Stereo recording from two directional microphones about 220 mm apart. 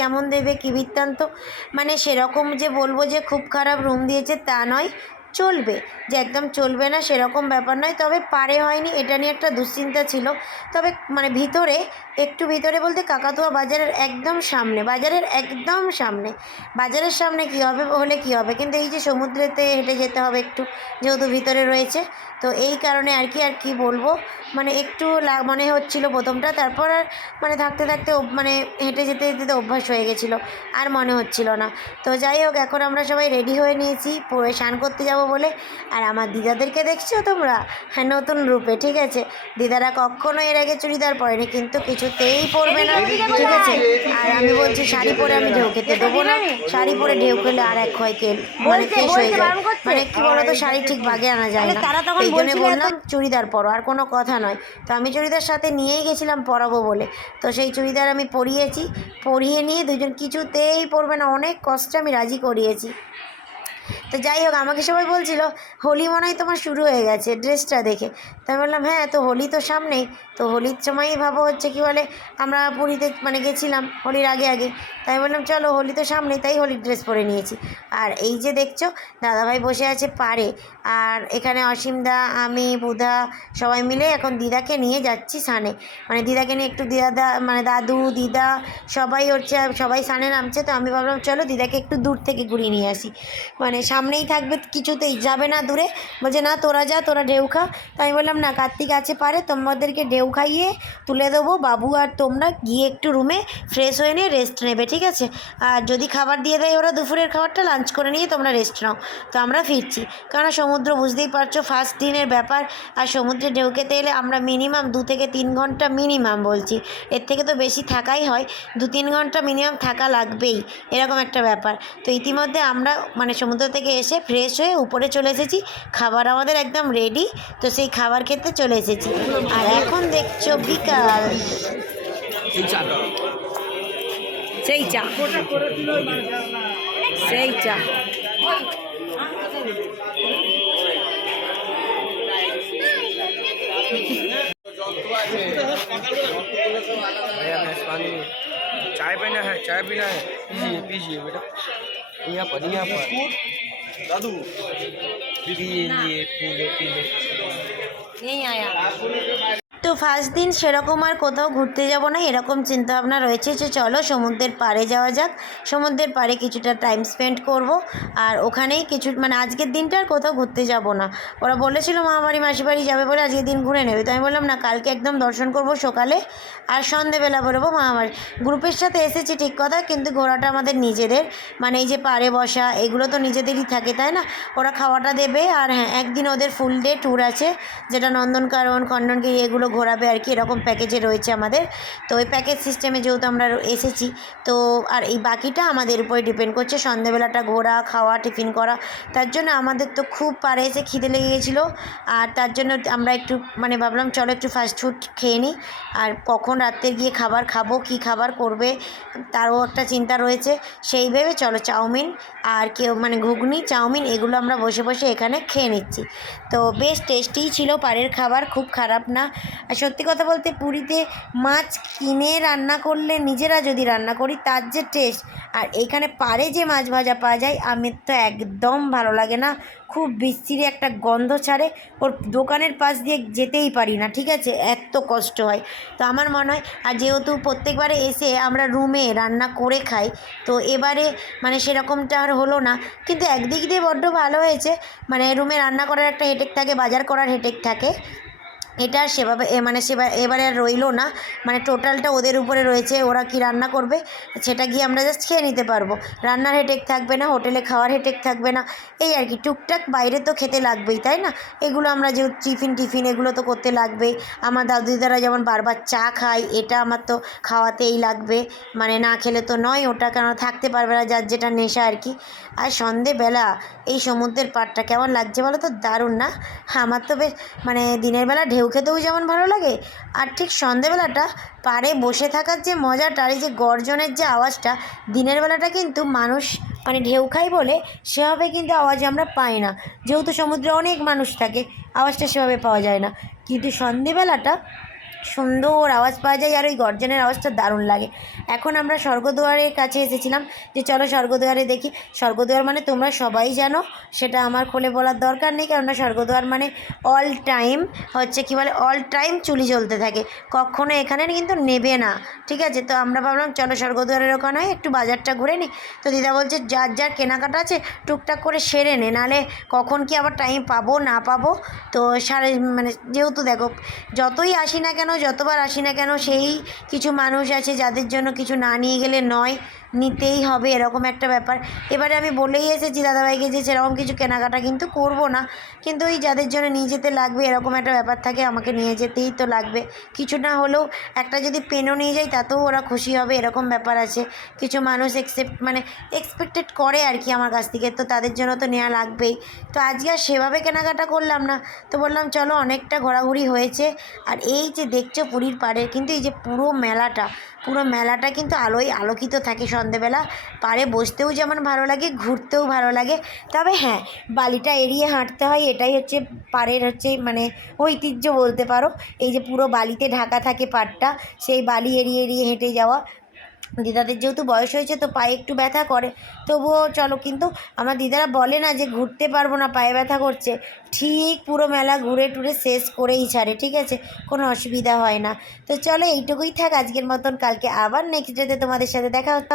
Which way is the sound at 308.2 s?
Centre (ahead or behind).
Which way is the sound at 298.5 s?
15° left (ahead or behind).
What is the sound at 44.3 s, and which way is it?
A woman's voice, 20° left (ahead or behind).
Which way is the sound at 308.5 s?
20° left (ahead or behind).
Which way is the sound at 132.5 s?
10° right (ahead or behind).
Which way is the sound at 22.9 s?
20° left (ahead or behind).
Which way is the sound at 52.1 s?
20° left (ahead or behind).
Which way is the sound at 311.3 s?
Centre (ahead or behind).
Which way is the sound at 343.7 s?
20° left (ahead or behind).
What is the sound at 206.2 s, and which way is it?
A woman's voice, 15° left (ahead or behind).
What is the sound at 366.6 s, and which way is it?
A woman's voice, 15° left (ahead or behind).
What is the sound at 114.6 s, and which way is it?
A woman's voice, 25° left (ahead or behind).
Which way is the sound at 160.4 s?
25° left (ahead or behind).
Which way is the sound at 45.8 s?
20° left (ahead or behind).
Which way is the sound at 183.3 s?
20° left (ahead or behind).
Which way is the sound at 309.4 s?
Centre (ahead or behind).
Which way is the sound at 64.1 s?
20° left (ahead or behind).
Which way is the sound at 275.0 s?
20° left (ahead or behind).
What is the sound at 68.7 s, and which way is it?
A woman's voice, 15° left (ahead or behind).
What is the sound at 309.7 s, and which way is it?
A woman's voice, 15° left (ahead or behind).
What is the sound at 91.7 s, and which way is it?
A woman's voice, 15° left (ahead or behind).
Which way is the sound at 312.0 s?
20° left (ahead or behind).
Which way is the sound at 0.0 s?
20° left (ahead or behind).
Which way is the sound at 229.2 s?
10° left (ahead or behind).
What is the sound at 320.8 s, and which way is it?
A woman's voice, 20° left (ahead or behind).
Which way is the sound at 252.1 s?
15° left (ahead or behind).